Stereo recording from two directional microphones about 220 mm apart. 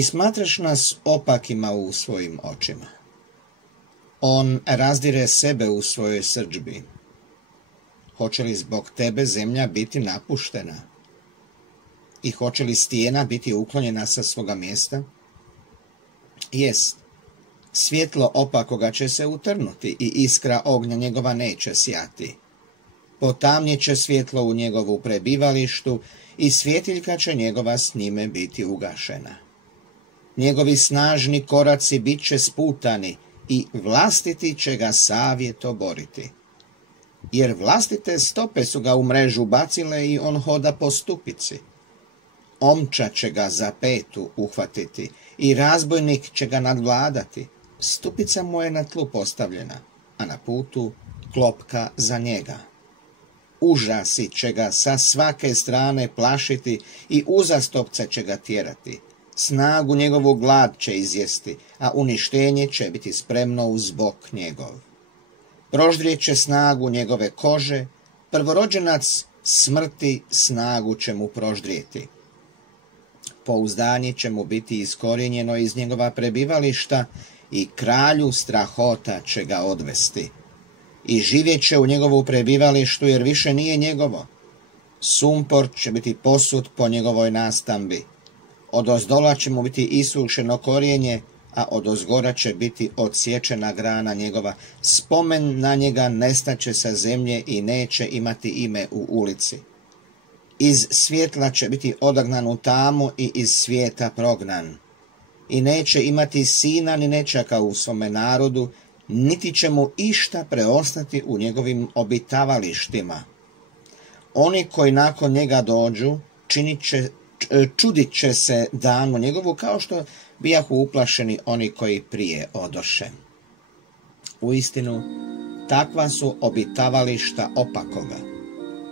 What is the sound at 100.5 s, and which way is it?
Speech, 30° left (ahead or behind).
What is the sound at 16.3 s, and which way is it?
Speech, 30° left (ahead or behind).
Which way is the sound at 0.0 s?
30° left (ahead or behind).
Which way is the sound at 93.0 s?
30° left (ahead or behind).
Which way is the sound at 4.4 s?
30° left (ahead or behind).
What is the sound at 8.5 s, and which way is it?
Speech, 30° left (ahead or behind).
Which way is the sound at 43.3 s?
30° left (ahead or behind).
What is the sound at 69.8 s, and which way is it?
Speech, 30° left (ahead or behind).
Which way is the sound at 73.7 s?
30° left (ahead or behind).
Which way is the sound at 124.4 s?
30° left (ahead or behind).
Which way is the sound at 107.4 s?
30° left (ahead or behind).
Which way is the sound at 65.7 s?
30° left (ahead or behind).